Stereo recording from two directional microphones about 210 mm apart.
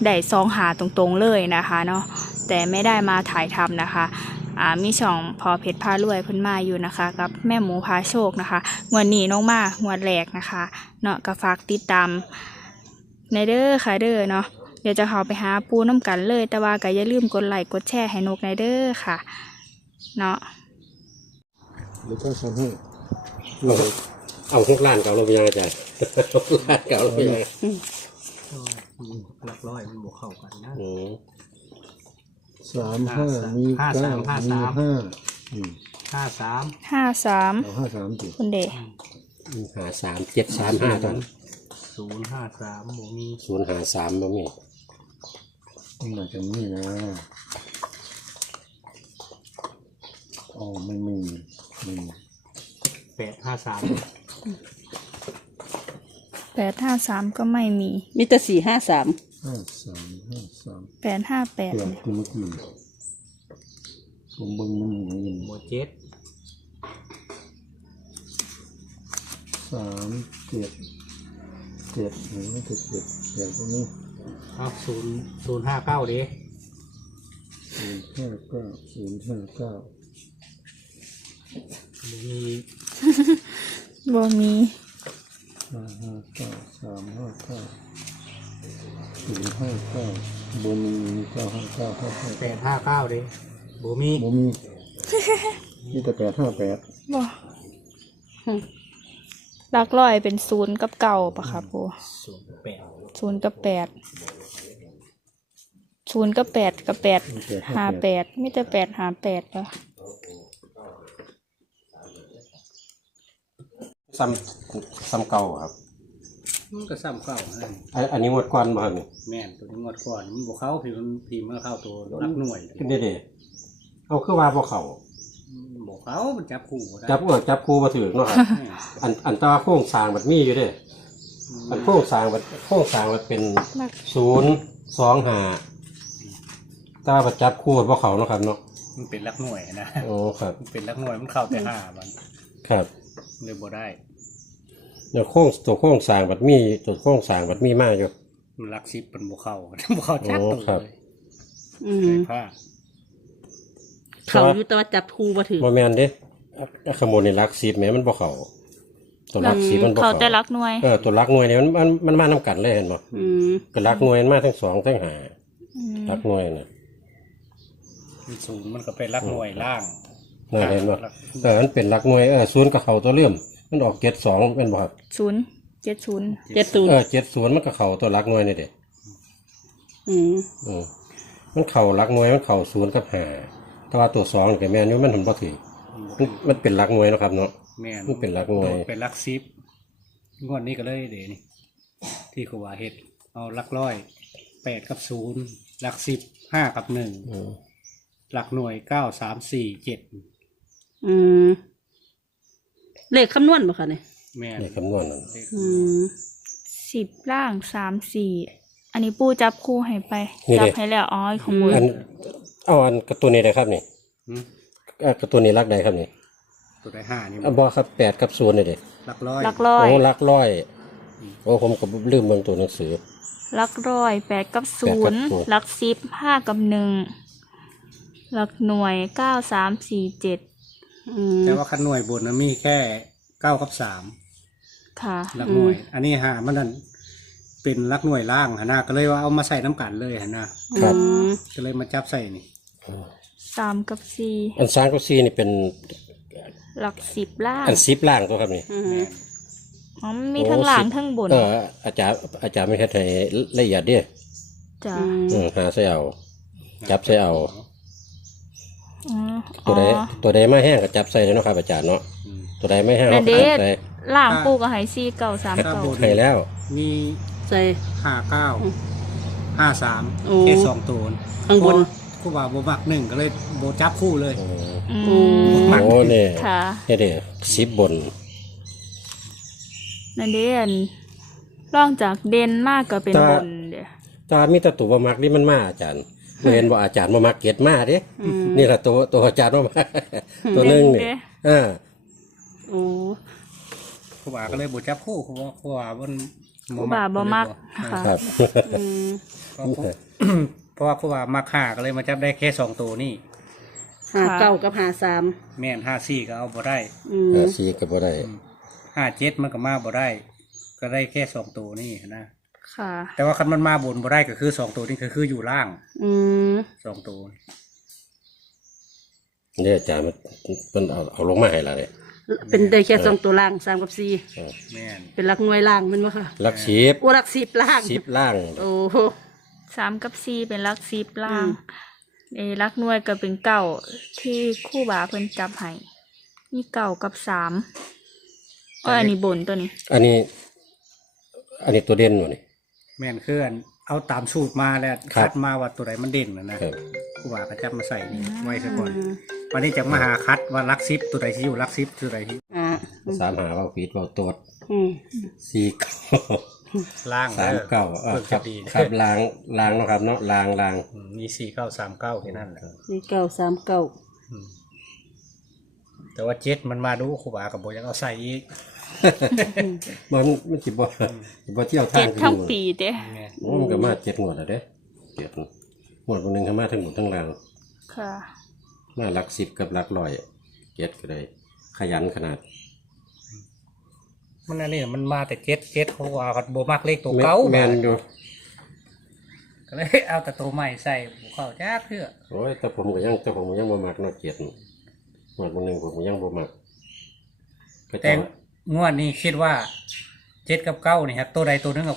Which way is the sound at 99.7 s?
15° right (ahead or behind).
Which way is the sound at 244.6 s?
45° left (ahead or behind).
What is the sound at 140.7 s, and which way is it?
Speech, 10° left (ahead or behind).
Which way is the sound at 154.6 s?
45° right (ahead or behind).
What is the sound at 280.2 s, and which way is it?
A woman's voice, centre (ahead or behind).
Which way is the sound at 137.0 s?
25° left (ahead or behind).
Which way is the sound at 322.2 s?
50° right (ahead or behind).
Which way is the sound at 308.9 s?
15° left (ahead or behind).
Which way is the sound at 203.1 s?
45° right (ahead or behind).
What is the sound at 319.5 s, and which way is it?
Speech, 45° left (ahead or behind).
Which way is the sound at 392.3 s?
45° left (ahead or behind).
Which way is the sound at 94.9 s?
15° right (ahead or behind).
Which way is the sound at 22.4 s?
35° right (ahead or behind).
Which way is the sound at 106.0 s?
10° right (ahead or behind).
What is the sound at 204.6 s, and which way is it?
Speech, 40° left (ahead or behind).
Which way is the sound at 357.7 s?
50° left (ahead or behind).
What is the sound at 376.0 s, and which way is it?
Speech, 50° left (ahead or behind).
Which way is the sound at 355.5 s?
50° left (ahead or behind).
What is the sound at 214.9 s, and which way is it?
Speech, 40° left (ahead or behind).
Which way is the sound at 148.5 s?
10° left (ahead or behind).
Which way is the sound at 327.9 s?
45° left (ahead or behind).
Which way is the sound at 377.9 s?
10° right (ahead or behind).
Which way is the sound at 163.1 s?
40° right (ahead or behind).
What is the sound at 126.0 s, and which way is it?
Speech, 15° left (ahead or behind).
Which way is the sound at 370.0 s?
50° left (ahead or behind).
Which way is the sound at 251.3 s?
45° left (ahead or behind).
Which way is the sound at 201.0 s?
45° right (ahead or behind).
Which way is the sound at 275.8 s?
40° left (ahead or behind).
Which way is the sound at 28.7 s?
30° left (ahead or behind).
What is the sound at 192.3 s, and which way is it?
Speech, 10° left (ahead or behind).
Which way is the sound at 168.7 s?
5° left (ahead or behind).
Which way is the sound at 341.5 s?
50° left (ahead or behind).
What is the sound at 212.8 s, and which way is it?
Speech, 40° left (ahead or behind).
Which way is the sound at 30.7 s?
45° left (ahead or behind).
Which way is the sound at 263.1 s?
Centre (ahead or behind).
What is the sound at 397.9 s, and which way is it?
Speech, 45° left (ahead or behind).